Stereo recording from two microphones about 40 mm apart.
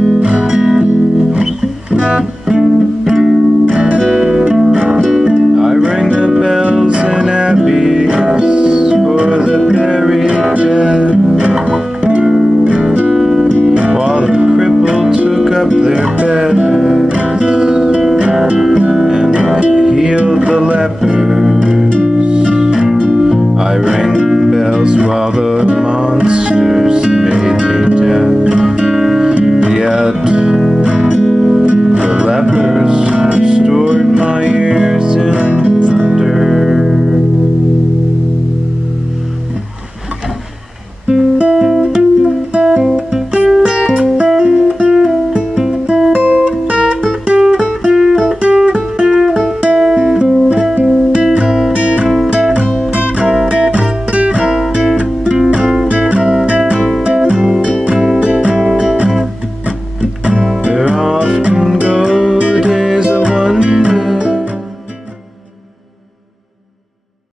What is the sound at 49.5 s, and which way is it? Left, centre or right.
Music, centre.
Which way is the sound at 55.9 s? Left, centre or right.
Right.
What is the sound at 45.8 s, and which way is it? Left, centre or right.
Music, right.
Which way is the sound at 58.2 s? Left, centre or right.
Right.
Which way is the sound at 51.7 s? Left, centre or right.
Right.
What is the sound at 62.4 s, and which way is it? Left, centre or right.
Music, right.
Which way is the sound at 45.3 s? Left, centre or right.
Centre.